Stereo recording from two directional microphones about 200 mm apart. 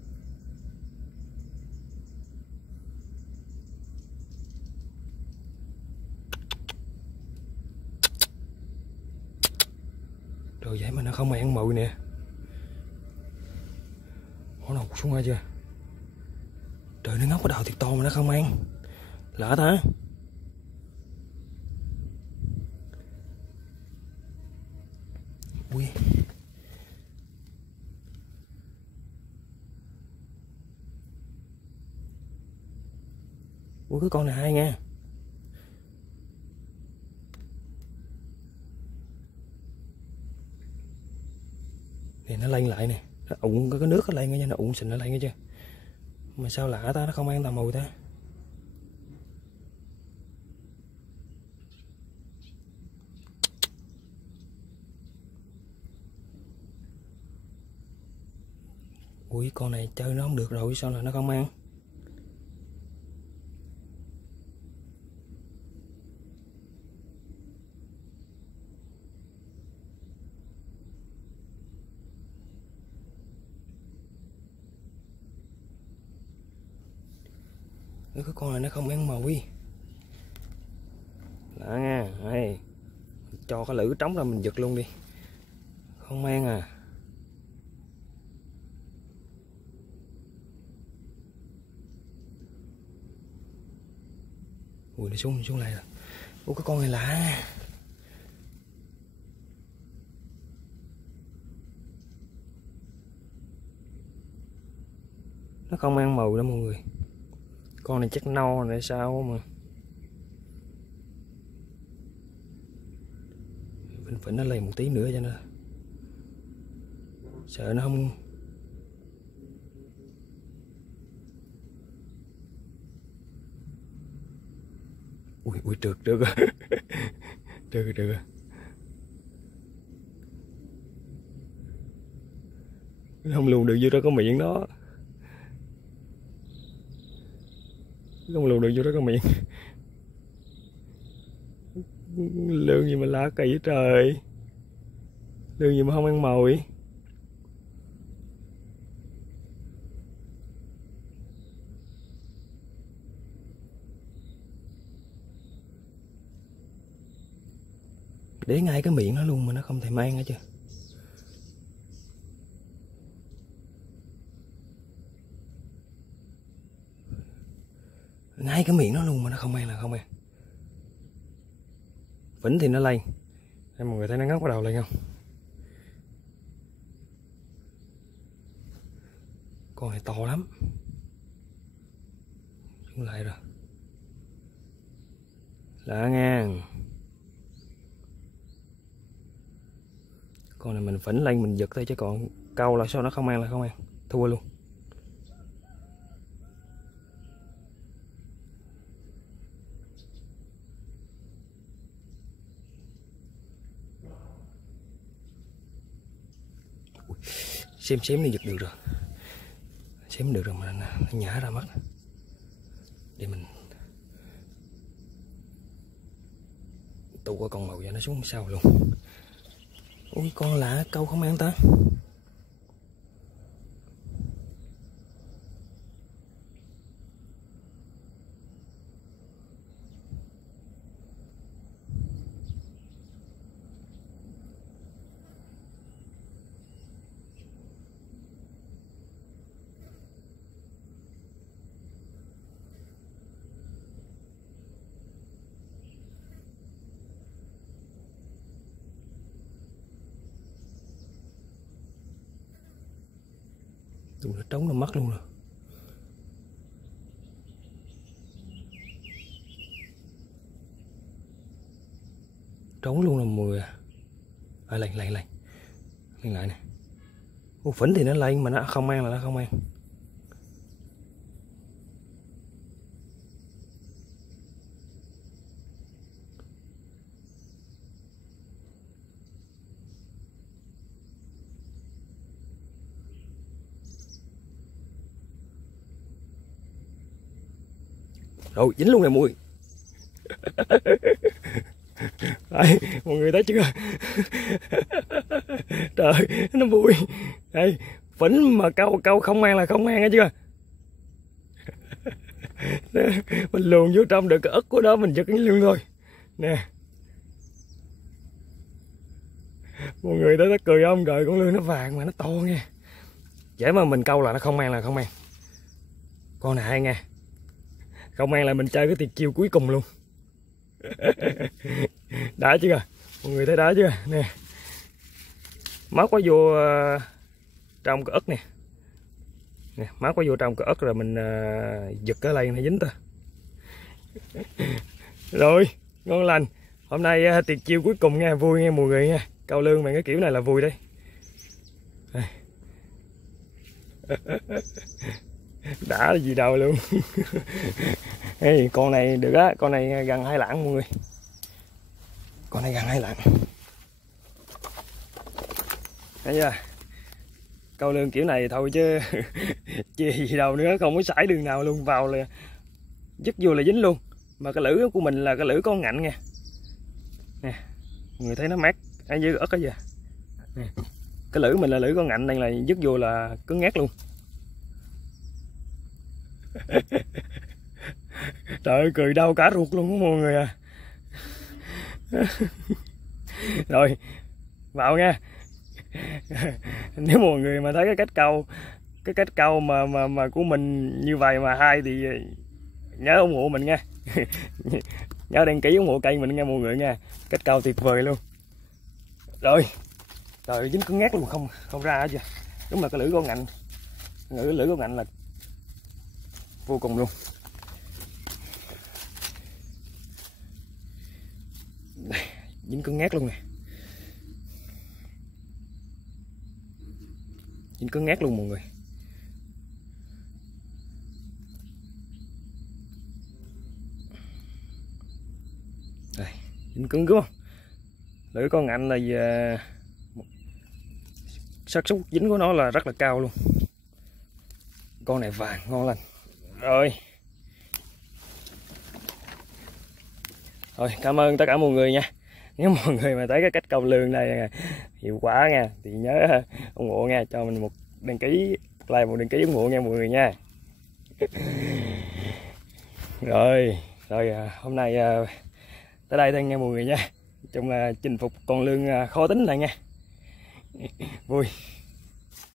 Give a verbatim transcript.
Đồ vậy mà nó không mày ăn mụi nè. Ủa nào xuống ngay chưa? Trời, nó ngóc cái đầu thiệt to mà nó không ăn. Lỡ ta. Ui. Ui, cái con này hay nha. Nè, nó lanh lại nè. Nó ụng cái nước nó lanh nha, nó ụng xình nó lanh nghe chưa? Mà sao lạ ta, nó không ăn tàu mùi ta. Ui, con này chơi nó không được rồi, sao là nó không ăn? Cái con này nó không ăn mồi. Đó nha, đây. Cho cái lưỡi trống ra mình giật luôn đi. Không ăn à. Ui, nó xuống, xuống lại rồi. Ủa, cái con này lạ. Nó không ăn mồi đó mọi người. Con này chắc no này sao mà. Mình phải nó lấy một tí nữa cho nó. Sợ nó không. Ui, ui trượt trượt rồi. Trượt trượt rồi. Nó không luồn được vô đó có miệng đó. Không luồn được vô đó có miệng. Lương gì mà lá kỳ trời. Lương gì mà không ăn mồi. Để ngay cái miệng nó luôn mà nó không thể mang hết chứ. Ngay cái miệng nó luôn mà nó không ăn là không ăn. Vĩnh thì nó lên. Em mọi người thấy nó ngóc cái đầu lên không? Con này to lắm. Xuống lại rồi. Lạ ngang. Con này mình phỉnh lên mình giật thôi chứ còn câu là sao nó không ăn là không ăn. Thua luôn. Xem xém nó giật được rồi. Xém được rồi mà nó nhả ra mắt. Để mình tụ cái con màu cho nó xuống sau luôn. Ui, con lạ câu không ăn ta. Tụi nó trống nó mắt luôn rồi. Trống luôn là mùi à, lạnh lạnh lạnh lạnh lại này. Ô, phấn thì nó lạnh mà nó không ăn là nó không ăn. Rồi dính luôn này mùi. Đây, mọi người thấy chưa? Trời, nó vui. Đây, phỉnh mà câu câu không ăn là không ăn hết chưa? Mình luồn vô trong được cái ức của đó mình giật cái lưng thôi. Nè. Mọi người thấy nó cười không? Trời, con lươn nó vàng mà nó to nha. Dễ mà mình câu là nó không ăn là không ăn. Con này hay nha. Không ăn là mình chơi cái tiệt chiêu cuối cùng luôn. Đã chưa? Mọi người thấy đã chưa? Nè. Móc quá vô uh, trong cái ớt nè. Nè, móc quá vô trong cái ớt rồi mình uh, giật cái lây nó dính ta. Rồi, ngon lành. Hôm nay uh, tiệt chiêu cuối cùng nha, vui nghe mọi người nha. Câu lương mà cái kiểu này là vui đấy. Đây. Đã là gì đâu luôn. Ê, con này được á, con này gần hai lạng mọi người. Con này gần hai lạng. Thấy chưa? Câu lương kiểu này thôi chứ chì gì đâu nữa, không có sải đường nào luôn, vào là dứt vô là dính luôn. Mà cái lưỡi của mình là cái lưỡi con ngạnh nha. Nè, mọi người thấy nó mát ở dưới ớt cái gì. Nè. Cái lưỡi mình là lưỡi con ngạnh, đây là dứt vô là cứng ngắt luôn. Trời ơi, cười đau cả ruột luôn đó mọi người à. Rồi vào nha. Nếu mọi người mà thấy cái cách câu cái cách câu mà mà mà của mình như vậy mà hay thì nhớ ủng hộ mình nha. Nhớ đăng ký ủng hộ kênh mình nha mọi người nha. Cách câu tuyệt vời luôn. Rồi trời ơi, dính cứng ngắt luôn, không không ra hết chưa. Đúng là cái lưỡi con ngạnh, lưỡi lưỡi con ngạnh là vô cùng luôn. Đây, dính cứng ngắt luôn nè. Dính cứng ngắt luôn mọi người. Đây, dính cứng đúng không? Lưỡi con ngạnh là xác suất dính của nó là rất là cao luôn. Con này vàng ngon lành. Rồi. Rồi, cảm ơn tất cả mọi người nha. Nếu mọi người mà thấy cái cách câu lương này hiệu quả nha thì nhớ ủng hộ nha, cho mình một đăng ký, like một đăng ký ủng hộ nha mọi người nha. Rồi, rồi hôm nay tới đây thôi nha mọi người nha. Chung là chinh phục con lương khó tính này nha. Vui.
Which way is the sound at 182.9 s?
Centre (ahead or behind).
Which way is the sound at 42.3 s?
20° left (ahead or behind).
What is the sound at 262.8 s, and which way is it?
Speech, 5° right (ahead or behind).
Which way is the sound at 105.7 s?
10° left (ahead or behind).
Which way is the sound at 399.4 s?
15° left (ahead or behind).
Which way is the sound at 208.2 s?
5° left (ahead or behind).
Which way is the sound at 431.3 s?
Centre (ahead or behind).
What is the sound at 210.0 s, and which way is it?
Speech, 10° left (ahead or behind).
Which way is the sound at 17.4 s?
25° left (ahead or behind).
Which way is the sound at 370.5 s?
Centre (ahead or behind).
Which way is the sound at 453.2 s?
Centre (ahead or behind).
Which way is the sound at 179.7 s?
Centre (ahead or behind).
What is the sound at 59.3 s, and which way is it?
Speech, 10° left (ahead or behind).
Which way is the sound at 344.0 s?
Centre (ahead or behind).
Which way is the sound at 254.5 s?
5° right (ahead or behind).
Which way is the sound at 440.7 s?
Centre (ahead or behind).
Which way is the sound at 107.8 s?
Centre (ahead or behind).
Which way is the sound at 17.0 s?
10° left (ahead or behind).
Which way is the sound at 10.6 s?
5° left (ahead or behind).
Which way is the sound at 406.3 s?
15° left (ahead or behind).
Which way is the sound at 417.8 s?
5° right (ahead or behind).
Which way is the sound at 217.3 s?
10° right (ahead or behind).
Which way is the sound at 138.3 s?
5° right (ahead or behind).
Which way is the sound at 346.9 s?
Centre (ahead or behind).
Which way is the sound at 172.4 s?
5° right (ahead or behind).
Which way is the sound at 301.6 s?
5° left (ahead or behind).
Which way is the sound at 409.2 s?
5° right (ahead or behind).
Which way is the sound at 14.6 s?
Centre (ahead or behind).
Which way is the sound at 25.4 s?
10° left (ahead or behind).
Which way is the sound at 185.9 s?
5° right (ahead or behind).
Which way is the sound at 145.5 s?
5° right (ahead or behind).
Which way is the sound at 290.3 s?
15° left (ahead or behind).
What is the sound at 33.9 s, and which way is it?
Speech, 10° left (ahead or behind).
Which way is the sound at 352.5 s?
10° right (ahead or behind).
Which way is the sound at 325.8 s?
5° left (ahead or behind).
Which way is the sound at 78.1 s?
5° left (ahead or behind).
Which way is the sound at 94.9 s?
5° left (ahead or behind).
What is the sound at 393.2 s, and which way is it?
Speech, 5° left (ahead or behind).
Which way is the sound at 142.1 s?
5° right (ahead or behind).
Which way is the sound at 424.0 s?
5° right (ahead or behind).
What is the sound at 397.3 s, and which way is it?
Speech, 25° left (ahead or behind).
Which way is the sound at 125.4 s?
15° left (ahead or behind).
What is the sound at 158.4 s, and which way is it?
Speech, 5° right (ahead or behind).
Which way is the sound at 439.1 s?
20° right (ahead or behind).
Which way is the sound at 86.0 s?
5° left (ahead or behind).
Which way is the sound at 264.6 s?
5° right (ahead or behind).